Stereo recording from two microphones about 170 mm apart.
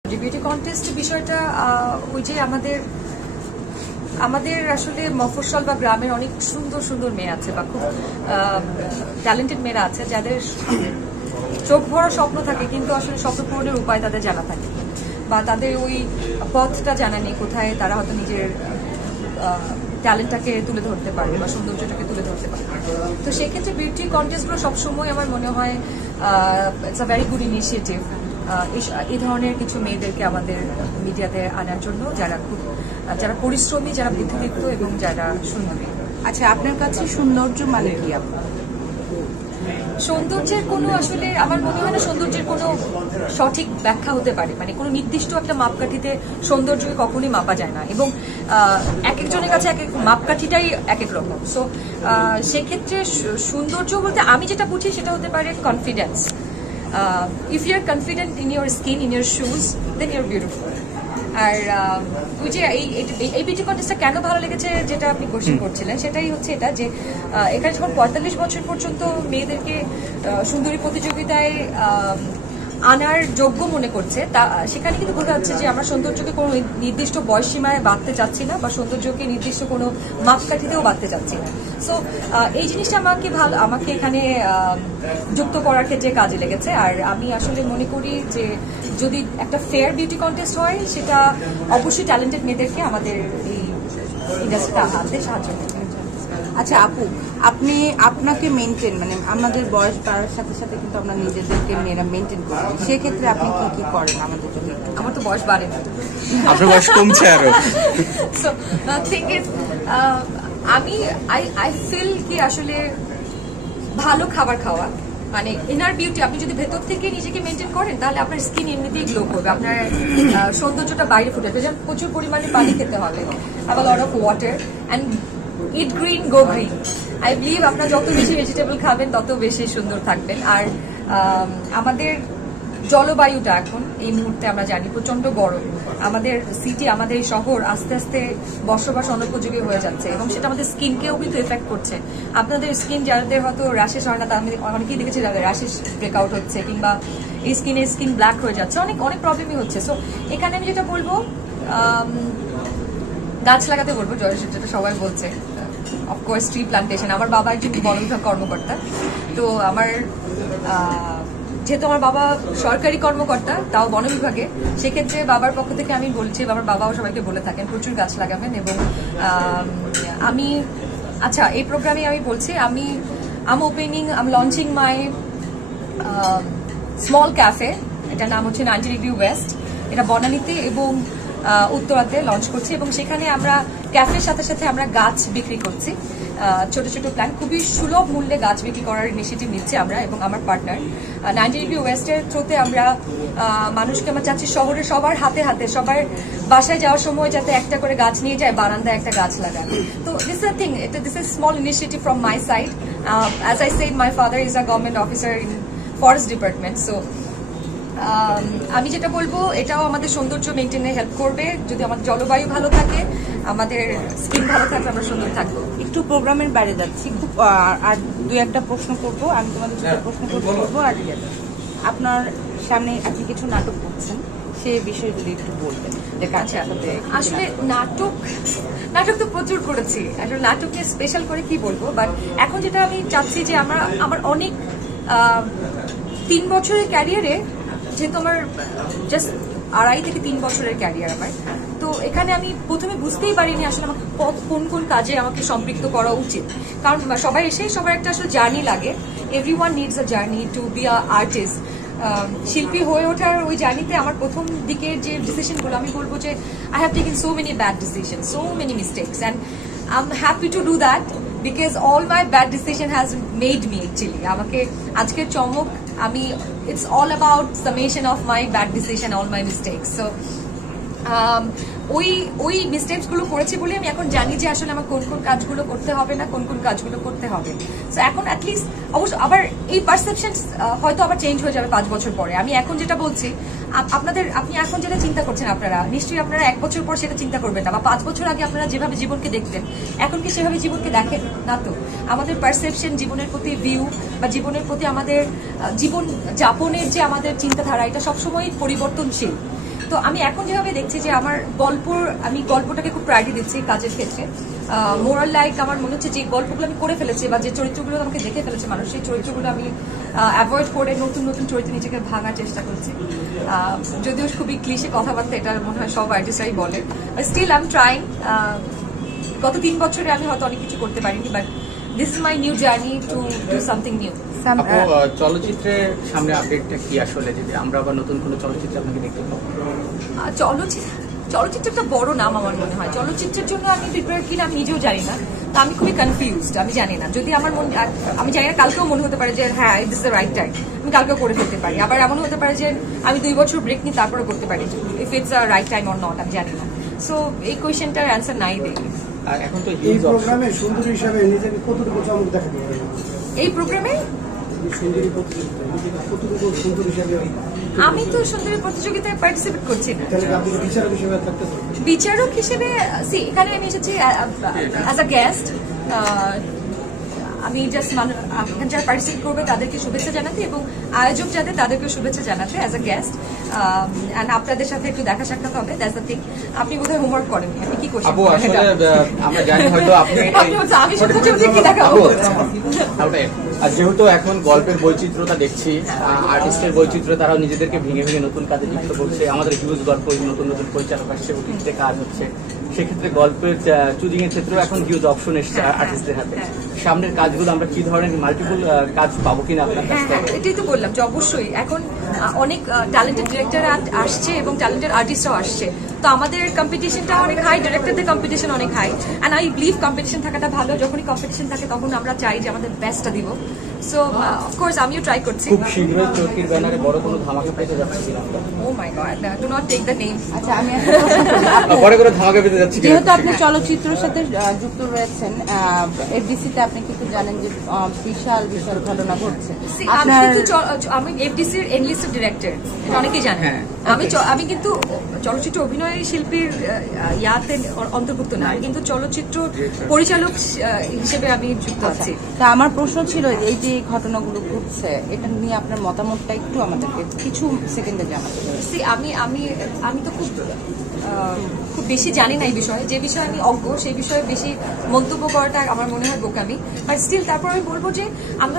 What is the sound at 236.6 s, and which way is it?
A woman's voice, 15° left (ahead or behind).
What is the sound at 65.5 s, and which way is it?
Speech, 60° right (ahead or behind).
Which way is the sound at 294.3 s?
5° left (ahead or behind).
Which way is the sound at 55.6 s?
5° left (ahead or behind).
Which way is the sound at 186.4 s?
10° left (ahead or behind).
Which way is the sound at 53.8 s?
5° left (ahead or behind).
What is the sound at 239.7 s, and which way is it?
A woman's voice, 10° left (ahead or behind).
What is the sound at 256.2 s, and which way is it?
A woman's voice, centre (ahead or behind).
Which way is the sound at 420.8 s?
10° left (ahead or behind).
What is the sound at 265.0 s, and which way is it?
A woman's voice, centre (ahead or behind).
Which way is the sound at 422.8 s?
25° right (ahead or behind).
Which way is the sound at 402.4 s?
10° left (ahead or behind).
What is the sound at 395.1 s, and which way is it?
Speech, 35° right (ahead or behind).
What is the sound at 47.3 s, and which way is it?
A woman's voice, 15° left (ahead or behind).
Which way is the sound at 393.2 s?
40° right (ahead or behind).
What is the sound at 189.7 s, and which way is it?
A woman's voice, 5° left (ahead or behind).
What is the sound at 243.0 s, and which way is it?
A woman's voice, 10° left (ahead or behind).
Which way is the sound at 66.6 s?
10° left (ahead or behind).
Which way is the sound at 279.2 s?
5° left (ahead or behind).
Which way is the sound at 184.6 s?
10° left (ahead or behind).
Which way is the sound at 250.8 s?
5° left (ahead or behind).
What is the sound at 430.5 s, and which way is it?
A woman's voice, 10° left (ahead or behind).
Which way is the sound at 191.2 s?
5° left (ahead or behind).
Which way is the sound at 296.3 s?
10° left (ahead or behind).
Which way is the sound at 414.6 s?
Centre (ahead or behind).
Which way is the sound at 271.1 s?
5° right (ahead or behind).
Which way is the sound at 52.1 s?
10° left (ahead or behind).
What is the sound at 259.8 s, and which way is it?
A woman's voice, centre (ahead or behind).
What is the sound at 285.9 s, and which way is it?
A woman's voice, 10° left (ahead or behind).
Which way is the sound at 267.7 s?
5° left (ahead or behind).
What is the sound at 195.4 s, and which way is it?
A woman's voice, 10° left (ahead or behind).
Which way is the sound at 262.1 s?
5° left (ahead or behind).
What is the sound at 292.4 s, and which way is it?
A woman's voice, 5° left (ahead or behind).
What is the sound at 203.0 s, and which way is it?
A woman's voice, 5° left (ahead or behind).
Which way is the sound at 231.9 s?
15° left (ahead or behind).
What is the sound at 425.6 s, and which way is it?
A woman's voice, 30° right (ahead or behind).